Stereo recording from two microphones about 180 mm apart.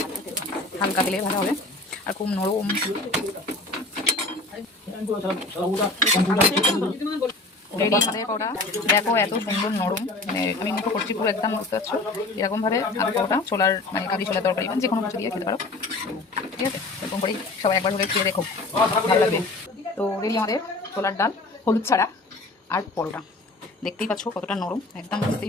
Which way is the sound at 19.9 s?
15° left (ahead or behind).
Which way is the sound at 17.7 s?
25° left (ahead or behind).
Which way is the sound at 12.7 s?
15° left (ahead or behind).